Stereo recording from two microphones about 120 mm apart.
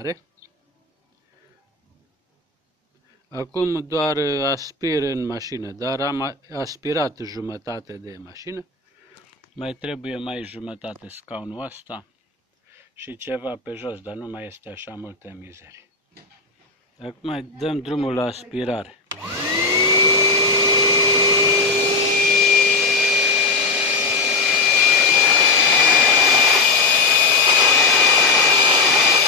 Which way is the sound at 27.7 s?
5° right (ahead or behind).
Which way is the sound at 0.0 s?
30° right (ahead or behind).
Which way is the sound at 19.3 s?
20° right (ahead or behind).